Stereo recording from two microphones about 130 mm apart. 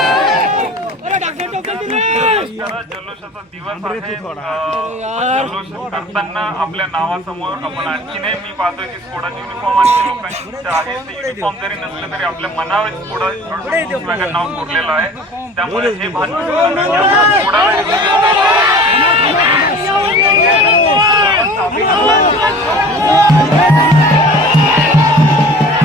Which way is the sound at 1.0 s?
65° right (ahead or behind).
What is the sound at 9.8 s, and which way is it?
A man's voice, 55° right (ahead or behind).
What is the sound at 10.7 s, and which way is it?
Speech, 25° right (ahead or behind).